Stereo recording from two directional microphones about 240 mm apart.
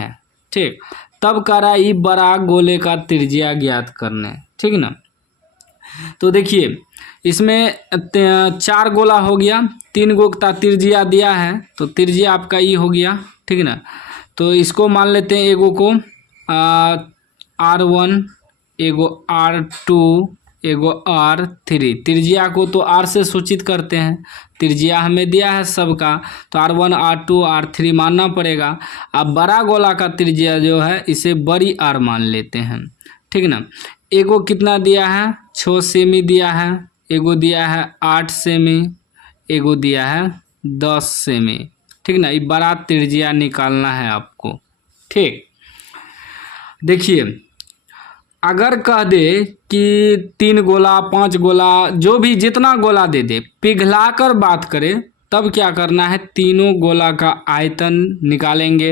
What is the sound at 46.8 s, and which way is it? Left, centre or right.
Speech, left.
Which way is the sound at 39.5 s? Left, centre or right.
Left.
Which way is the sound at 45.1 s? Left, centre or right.
Left.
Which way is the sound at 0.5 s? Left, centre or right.
Left.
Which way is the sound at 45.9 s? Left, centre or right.
Left.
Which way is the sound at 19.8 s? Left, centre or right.
Left.